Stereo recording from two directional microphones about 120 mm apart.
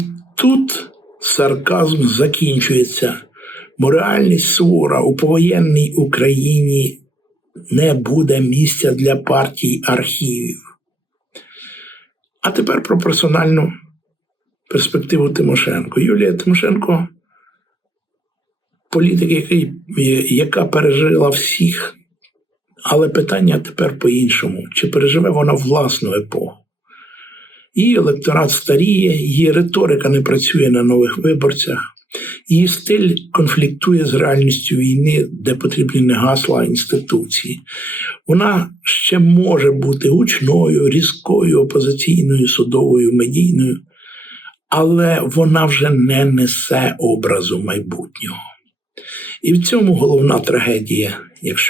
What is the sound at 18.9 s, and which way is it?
Speech, 15° left (ahead or behind).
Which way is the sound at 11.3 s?
15° left (ahead or behind).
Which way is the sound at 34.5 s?
15° left (ahead or behind).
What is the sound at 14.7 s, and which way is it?
Speech, 15° left (ahead or behind).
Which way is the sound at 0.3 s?
15° left (ahead or behind).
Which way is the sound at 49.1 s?
15° left (ahead or behind).